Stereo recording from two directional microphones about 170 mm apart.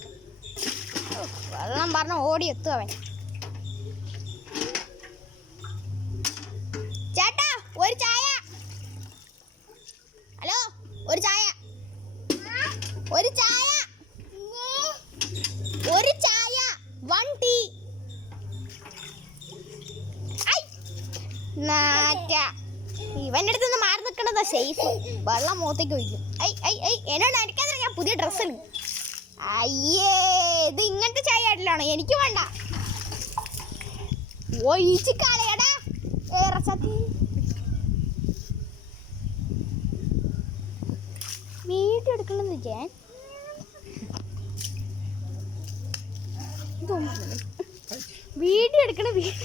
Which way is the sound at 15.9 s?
30° right (ahead or behind).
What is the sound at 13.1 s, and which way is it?
Music, 25° right (ahead or behind).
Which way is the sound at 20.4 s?
10° right (ahead or behind).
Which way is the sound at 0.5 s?
5° right (ahead or behind).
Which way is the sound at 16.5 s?
20° right (ahead or behind).